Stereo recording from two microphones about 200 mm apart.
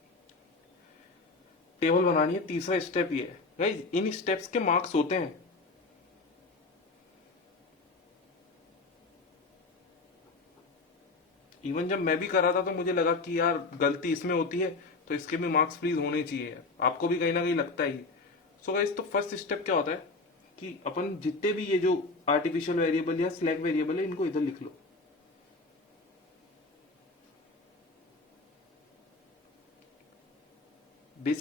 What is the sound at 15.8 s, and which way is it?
A man's voice, 55° left (ahead or behind).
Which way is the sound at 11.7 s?
45° left (ahead or behind).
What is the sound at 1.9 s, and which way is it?
Speech, 40° left (ahead or behind).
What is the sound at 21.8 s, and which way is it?
Speech, 35° left (ahead or behind).